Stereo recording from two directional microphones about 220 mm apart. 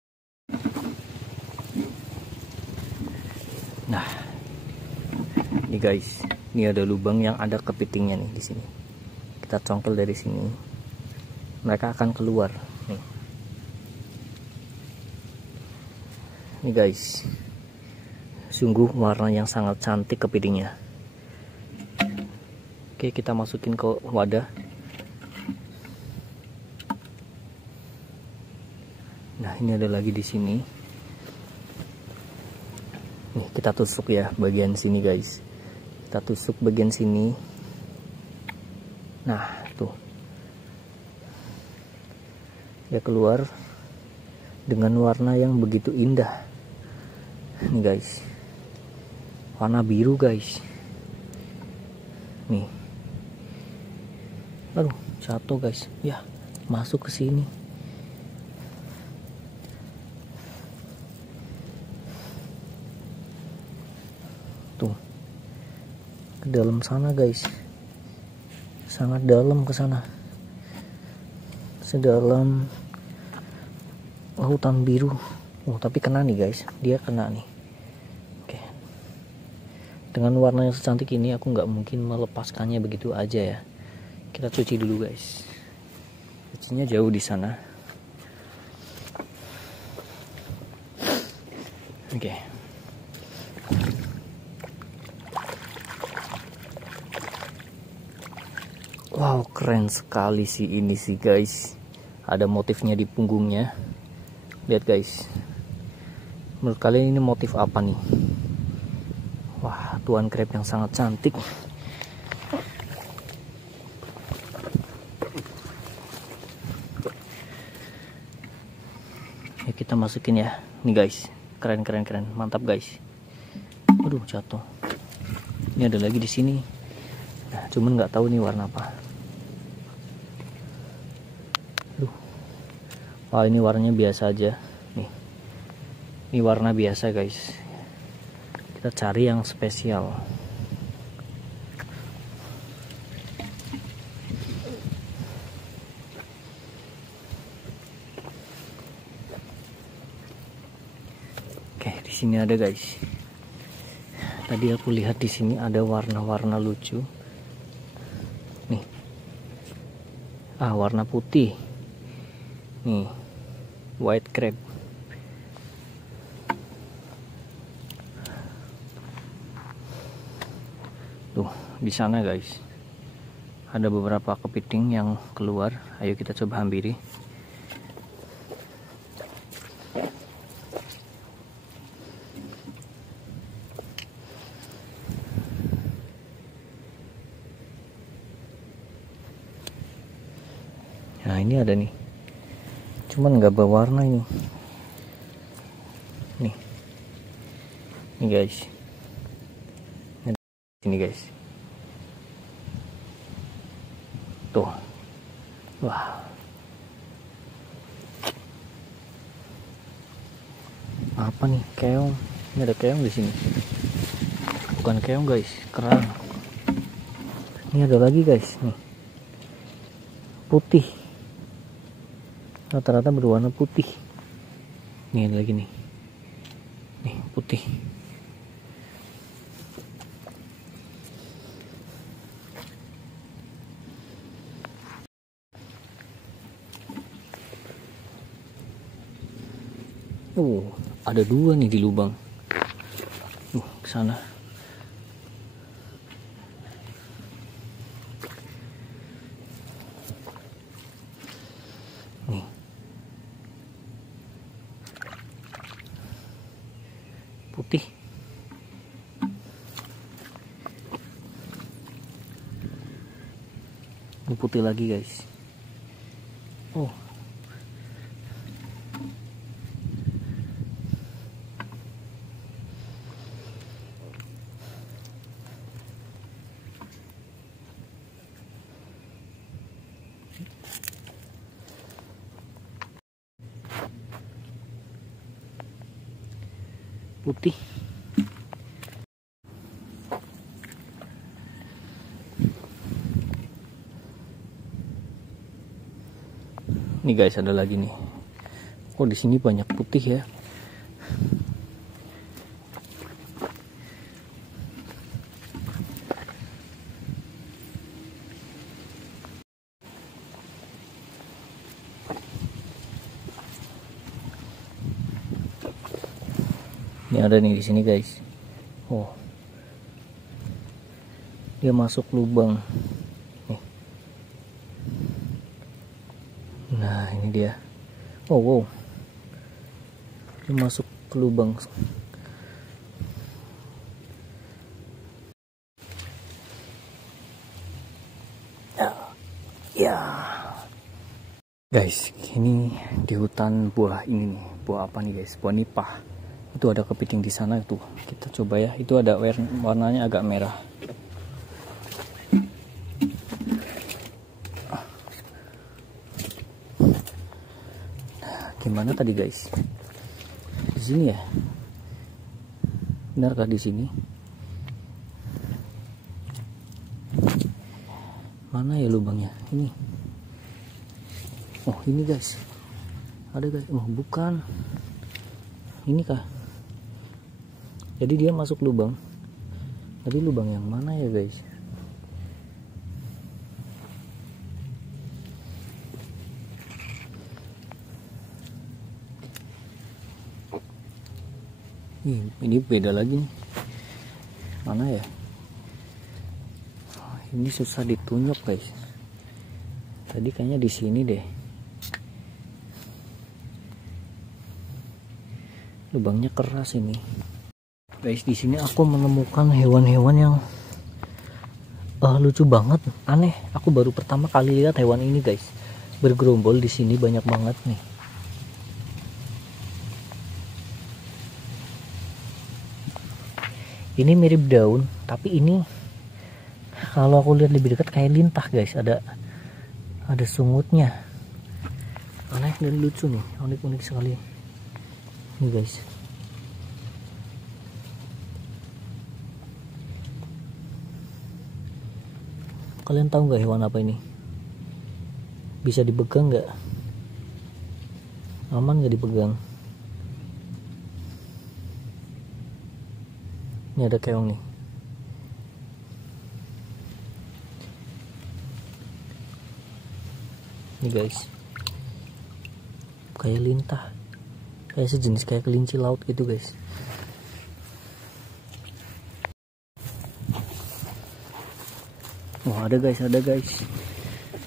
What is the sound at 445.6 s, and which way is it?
Speech, 25° right (ahead or behind).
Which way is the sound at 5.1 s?
40° right (ahead or behind).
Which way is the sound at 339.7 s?
10° right (ahead or behind).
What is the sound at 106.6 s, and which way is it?
Speech, 15° right (ahead or behind).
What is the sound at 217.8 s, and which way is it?
Speech, 10° right (ahead or behind).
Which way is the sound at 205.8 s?
10° right (ahead or behind).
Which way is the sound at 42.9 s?
15° right (ahead or behind).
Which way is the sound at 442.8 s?
25° right (ahead or behind).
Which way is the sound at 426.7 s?
Centre (ahead or behind).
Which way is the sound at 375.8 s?
20° right (ahead or behind).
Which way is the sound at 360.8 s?
20° right (ahead or behind).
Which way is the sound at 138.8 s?
10° right (ahead or behind).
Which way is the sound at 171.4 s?
Centre (ahead or behind).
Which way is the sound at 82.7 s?
5° left (ahead or behind).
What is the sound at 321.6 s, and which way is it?
Speech, 10° right (ahead or behind).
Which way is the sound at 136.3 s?
5° right (ahead or behind).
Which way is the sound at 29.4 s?
10° right (ahead or behind).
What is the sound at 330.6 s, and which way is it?
Speech, 20° right (ahead or behind).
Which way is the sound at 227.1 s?
30° right (ahead or behind).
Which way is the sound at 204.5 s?
10° right (ahead or behind).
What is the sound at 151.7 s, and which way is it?
Speech, 5° right (ahead or behind).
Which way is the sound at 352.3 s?
50° right (ahead or behind).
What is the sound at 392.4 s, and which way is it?
Speech, 20° right (ahead or behind).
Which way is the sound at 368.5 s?
20° right (ahead or behind).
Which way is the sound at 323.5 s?
10° right (ahead or behind).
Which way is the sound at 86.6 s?
15° right (ahead or behind).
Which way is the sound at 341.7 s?
20° right (ahead or behind).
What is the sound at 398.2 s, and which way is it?
Speech, 20° right (ahead or behind).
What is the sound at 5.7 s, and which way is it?
Speech, 10° right (ahead or behind).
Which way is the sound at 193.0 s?
15° right (ahead or behind).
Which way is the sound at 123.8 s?
Centre (ahead or behind).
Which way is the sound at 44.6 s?
15° right (ahead or behind).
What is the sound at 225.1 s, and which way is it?
Speech, 30° right (ahead or behind).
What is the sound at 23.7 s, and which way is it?
Speech, 5° right (ahead or behind).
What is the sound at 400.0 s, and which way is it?
Speech, 30° right (ahead or behind).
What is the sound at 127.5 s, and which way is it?
Speech, 10° right (ahead or behind).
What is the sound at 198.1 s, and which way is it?
Speech, 10° right (ahead or behind).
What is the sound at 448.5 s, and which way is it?
Speech, 25° right (ahead or behind).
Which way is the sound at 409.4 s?
20° left (ahead or behind).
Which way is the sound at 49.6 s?
10° right (ahead or behind).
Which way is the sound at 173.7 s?
5° right (ahead or behind).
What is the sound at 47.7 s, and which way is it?
Speech, 10° right (ahead or behind).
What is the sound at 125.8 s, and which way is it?
Speech, 5° left (ahead or behind).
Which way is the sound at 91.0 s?
10° left (ahead or behind).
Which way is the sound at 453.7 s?
20° right (ahead or behind).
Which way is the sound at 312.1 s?
25° right (ahead or behind).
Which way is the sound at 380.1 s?
15° right (ahead or behind).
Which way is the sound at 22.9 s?
5° right (ahead or behind).